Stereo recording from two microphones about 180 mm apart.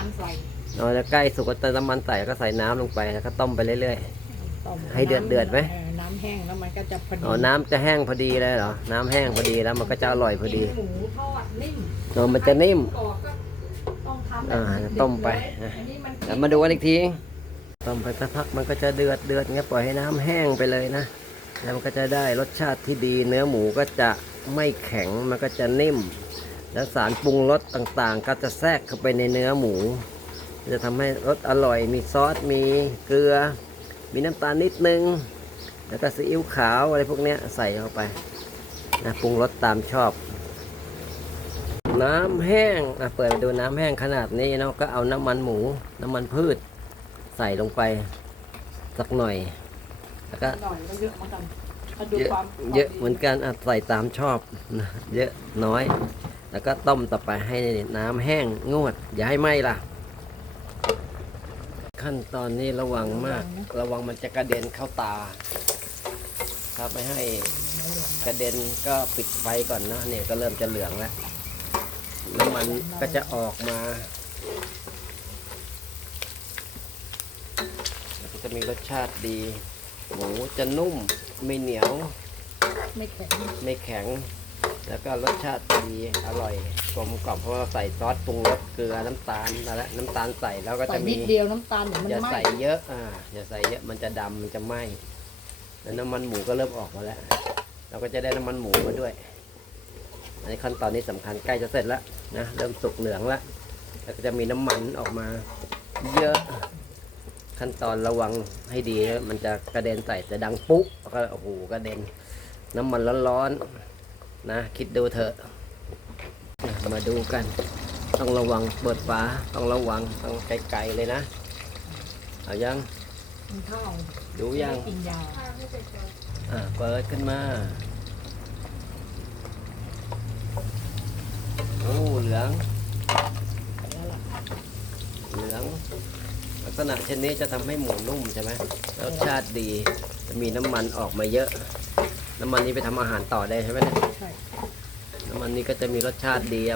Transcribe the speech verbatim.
น้ำใส่อ๋อแล้วใกล้สุกก็เติมน้ำมันใส่ก็ใส่น้ำลงไปแล้วก็ต้มไปเรื่อยๆให้เดือดเดือดไหมน้ำแห้งแล้วมันก็จะพอดีอ๋อน้ำจะแห้งพอดีเลยเหรอน้ำแห้งพอดีแล้วมันก็จะอร่อยพอดีหมูทอดนิ่มอ๋อมันจะนิ่มอ่าต้มไปแล้วมาดูกันอีกทีต้มไปสักพักมันก็จะเดือดเดือดเงี้ยปล่อยให้น้ำแห้งไปเลยนะแล้วมันก็จะได้รสชาติที่ดีเนื้อหมูก็จะไม่แข็งมันก็จะนิ่มแล้วสารปรุงรสต่างๆก็จะแทรกเข้าไปในเนื้อหมูจะทำให้รสอร่อยมีซอสมีเกลือมีน้ำตาลนิดนึงแล้วก็ซีอิ๊วขาวอะไรพวกนี้ใส่เข้าไปนะปรุงรสตามชอบน้ำแห้งอ่ะเปิดมาดูน้ำแห้งขนาดนี้เนาะก็เอาน้ำมันหมูน้ำมันพืชใส่ลงไปสักหน่อยแล้วก็เยอะเหมือนกันเยอะเหมือนกันอ่ะใส่ตามชอบนะเยอะน้อยแล้วก็ต้มต่อไปให้น้ำแห้งงวดอย่าให้ไหม้ล่ะขั้นตอนนี้ระวังมากระวังมันจะกระเด็นเข้าตาถ้าไม่ให้กระเด็นก็ปิดไฟก่อนนะเนี่ยก็เริ่มจะเหลืองแล้วน้ำมันก็จะออกมาก็จะมีรสชาติดีหมูจะนุ่มไม่เหนียวไม่แข็งไม่แข็งแล้วก็รสชาติดีอร่อยกลมกล่อมเพราะเราใส่ซอสปรุงรสเกลือน้ำตาลแล้วน้ำตาลใส่แล้วก็จะมีนิดเดียวน้ำตาลมันอย่าใส่เยอะอ่าอย่าใส่เยอะมันจะดำมันจะไหม้แล้วน้ำมันหมูก็เริ่มออกมาแล้วเราก็จะได้น้ำมันหมูมาด้วยในขั้นตอนนี้สำคัญใกล้จะเสร็จแล้วนะเริ่มสุกเหลืองแล้วแล้วก็จะมีน้ำมันออกมาเยอะขั้นตอนระวังให้ดีนะมันจะกระเด็นใส่จะดังปุ๊บก็โอ้โหกระเด็นน้ำมันร้อนๆนะคิดดูเถอะมาดูกันต้องระวังเปิดฝาต้องระวังต้องไกลๆเลยนะเอายังดูยังอ่าเปิดขึ้นมาโอ้เหลืองเหลืองลักษณะเช่นนี้จะทำให้หมูนุ่มใช่ไหมรสชาติดีจะมีน้ำมันออกมาเยอะน้ำมันนี้ไปทำอาหารต่อได้ใช่ไหมเนี่ยน้ำมันนี้ก็จะมีรสชาติดี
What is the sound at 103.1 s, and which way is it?
Speech, 5° left (ahead or behind).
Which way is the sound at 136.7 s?
Centre (ahead or behind).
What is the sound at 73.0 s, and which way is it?
Speech, 5° left (ahead or behind).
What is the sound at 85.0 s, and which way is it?
Stir, 5° left (ahead or behind).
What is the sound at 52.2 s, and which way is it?
Speech, centre (ahead or behind).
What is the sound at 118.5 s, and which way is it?
Speech, 5° right (ahead or behind).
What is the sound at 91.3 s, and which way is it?
Speech, 30° left (ahead or behind).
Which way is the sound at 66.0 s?
5° left (ahead or behind).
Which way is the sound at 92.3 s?
Centre (ahead or behind).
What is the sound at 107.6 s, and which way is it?
Speech, 5° left (ahead or behind).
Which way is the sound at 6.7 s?
35° left (ahead or behind).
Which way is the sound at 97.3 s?
20° right (ahead or behind).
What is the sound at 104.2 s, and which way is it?
Stir, 5° left (ahead or behind).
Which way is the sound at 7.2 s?
10° left (ahead or behind).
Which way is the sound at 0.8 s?
10° left (ahead or behind).